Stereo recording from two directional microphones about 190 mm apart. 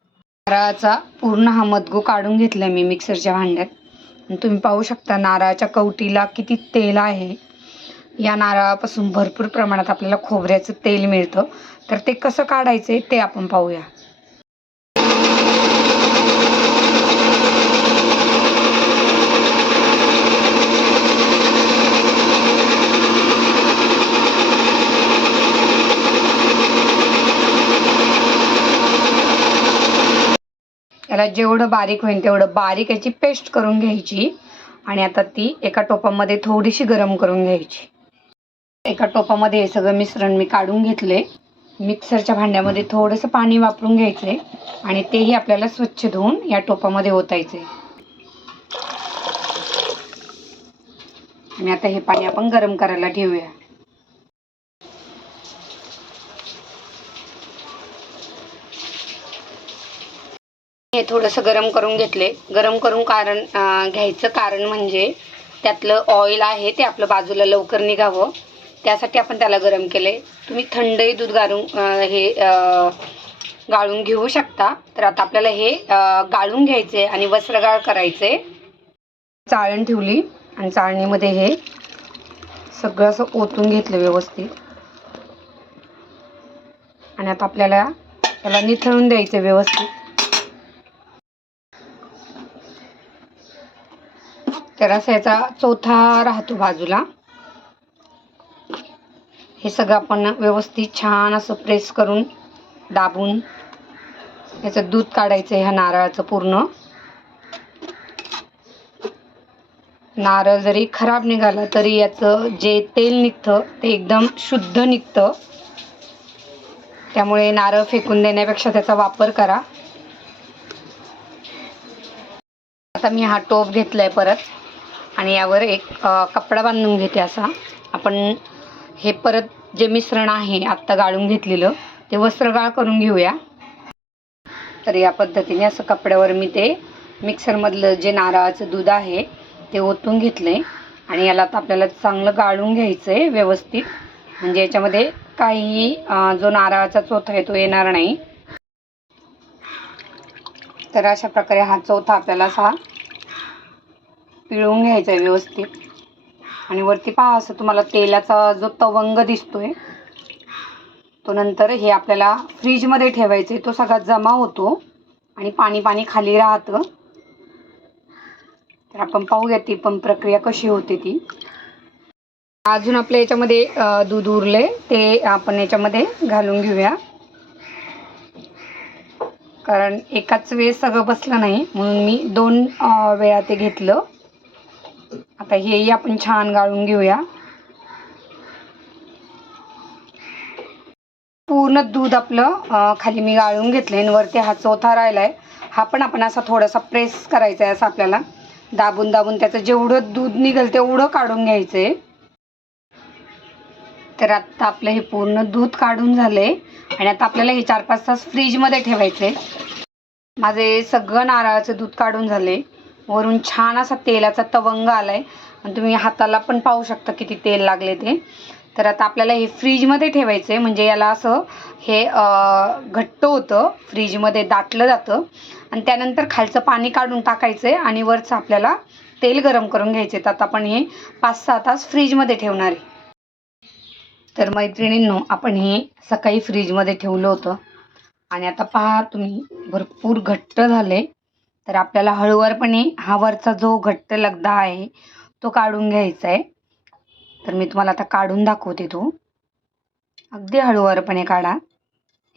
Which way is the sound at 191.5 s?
5° right (ahead or behind).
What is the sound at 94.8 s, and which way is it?
Speech, centre (ahead or behind).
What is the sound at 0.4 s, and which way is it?
Speech, centre (ahead or behind).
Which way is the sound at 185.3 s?
10° right (ahead or behind).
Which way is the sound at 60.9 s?
Centre (ahead or behind).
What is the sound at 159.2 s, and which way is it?
Speech, 30° right (ahead or behind).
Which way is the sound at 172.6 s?
5° right (ahead or behind).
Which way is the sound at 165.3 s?
15° right (ahead or behind).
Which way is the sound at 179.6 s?
10° right (ahead or behind).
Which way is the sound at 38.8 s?
Centre (ahead or behind).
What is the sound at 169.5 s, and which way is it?
Speech, 10° right (ahead or behind).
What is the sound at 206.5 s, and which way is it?
Speech, centre (ahead or behind).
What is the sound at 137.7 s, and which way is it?
Speech, 5° right (ahead or behind).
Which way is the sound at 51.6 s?
10° right (ahead or behind).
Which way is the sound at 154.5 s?
15° right (ahead or behind).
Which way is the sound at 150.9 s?
15° right (ahead or behind).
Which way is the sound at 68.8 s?
5° left (ahead or behind).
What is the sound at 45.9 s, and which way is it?
Speech, centre (ahead or behind).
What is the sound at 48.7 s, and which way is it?
Water, 5° right (ahead or behind).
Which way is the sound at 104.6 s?
Centre (ahead or behind).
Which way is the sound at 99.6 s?
Centre (ahead or behind).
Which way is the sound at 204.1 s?
Centre (ahead or behind).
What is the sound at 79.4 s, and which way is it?
Speech, 10° right (ahead or behind).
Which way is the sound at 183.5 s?
10° right (ahead or behind).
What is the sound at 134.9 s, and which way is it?
A woman's voice, 5° right (ahead or behind).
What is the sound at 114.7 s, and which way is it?
A woman's voice, centre (ahead or behind).